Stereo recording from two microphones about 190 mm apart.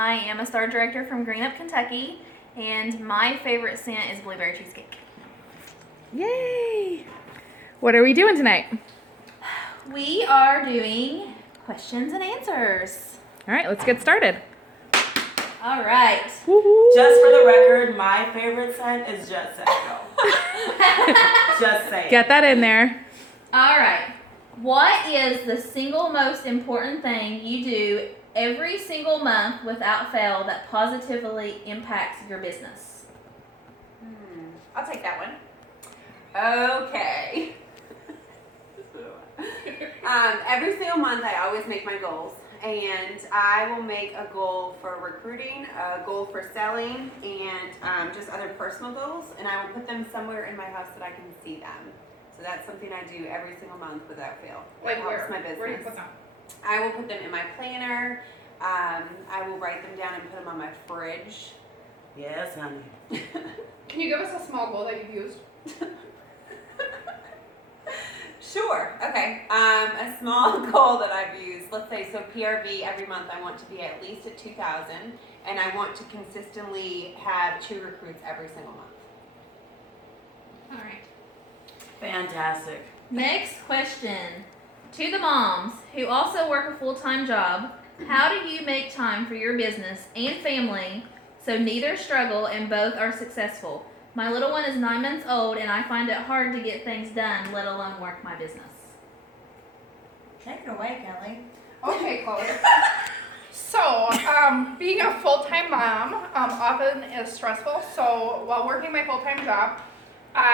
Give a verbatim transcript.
I am a Star Director from Greenup, Kentucky, and my favorite scent is blueberry cheesecake. Yay! What are we doing tonight? We are doing questions and answers. All right, let's get started. All right. Woo-hoo. Just for the record, my favorite scent is Jet Set Go. Just saying. Get that in there. All right. What is the single most important thing you do every single month without fail that positively impacts your business? Hmm. I'll take that one. Okay. um, every single month I always make my goals. And I will make a goal for recruiting, a goal for selling, and um, just other personal goals. And I will put them somewhere in my house that I can see them. So that's something I do every single month without fail. Like it helps my business. Where do you put them? I will put them in my planner. Um, I will write them down and put them on my fridge. Yes, honey. Can you give us a small goal that you've used? Sure. Okay. Um, a small goal that I've used. Let's say so. P R V every month. I want to be at least at two thousand, and I want to consistently have two recruits every single month. All right. Fantastic. Next question. To the moms who also work a full-time job, how do you make time for your business and family so neither struggle and both are successful? My little one is nine months old, and I find it hard to get things done, let alone work my business. Take it away, Kelly. Okay, Chloe. So, um, being a full-time mom um, often is stressful. So, while working my full-time job,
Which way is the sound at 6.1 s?
5° left (ahead or behind).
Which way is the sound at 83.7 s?
20° left (ahead or behind).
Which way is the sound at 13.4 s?
5° left (ahead or behind).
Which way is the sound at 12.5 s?
30° left (ahead or behind).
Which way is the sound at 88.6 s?
5° left (ahead or behind).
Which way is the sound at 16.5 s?
5° left (ahead or behind).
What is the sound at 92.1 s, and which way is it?
A woman's voice, 5° left (ahead or behind).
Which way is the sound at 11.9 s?
15° left (ahead or behind).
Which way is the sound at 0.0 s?
10° left (ahead or behind).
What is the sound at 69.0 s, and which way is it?
A woman's voice, 20° left (ahead or behind).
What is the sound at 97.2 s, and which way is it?
A woman's voice, 10° left (ahead or behind).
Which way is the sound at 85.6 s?
Centre (ahead or behind).